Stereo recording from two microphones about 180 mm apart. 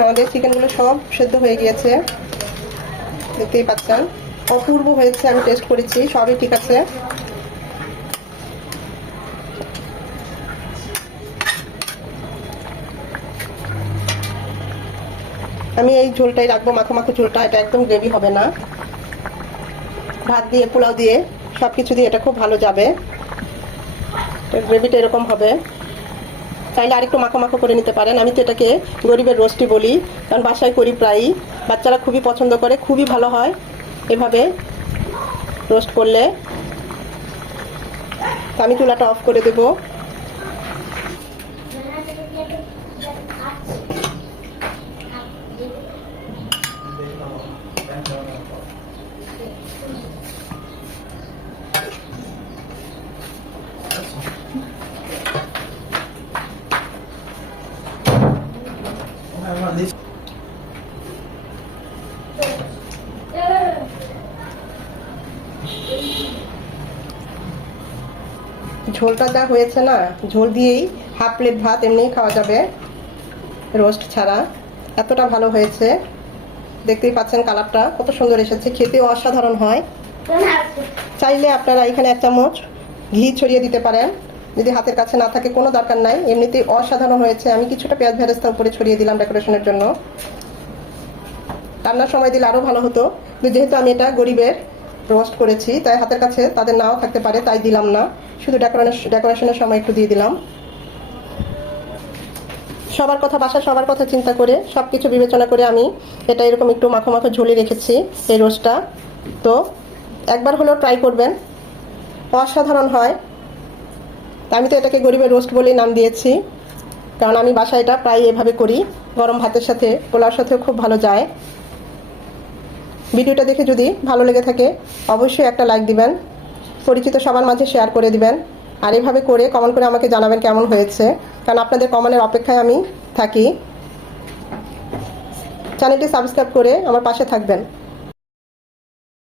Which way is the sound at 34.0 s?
40° left (ahead or behind).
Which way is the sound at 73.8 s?
55° left (ahead or behind).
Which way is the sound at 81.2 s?
40° left (ahead or behind).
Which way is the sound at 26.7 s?
35° left (ahead or behind).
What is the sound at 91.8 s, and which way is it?
A woman's voice, 50° left (ahead or behind).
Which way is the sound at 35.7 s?
40° left (ahead or behind).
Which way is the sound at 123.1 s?
30° left (ahead or behind).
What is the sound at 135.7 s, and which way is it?
A woman's voice, 25° left (ahead or behind).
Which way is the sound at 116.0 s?
35° left (ahead or behind).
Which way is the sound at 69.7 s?
55° left (ahead or behind).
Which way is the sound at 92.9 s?
45° left (ahead or behind).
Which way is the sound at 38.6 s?
35° left (ahead or behind).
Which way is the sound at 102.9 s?
35° left (ahead or behind).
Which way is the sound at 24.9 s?
35° left (ahead or behind).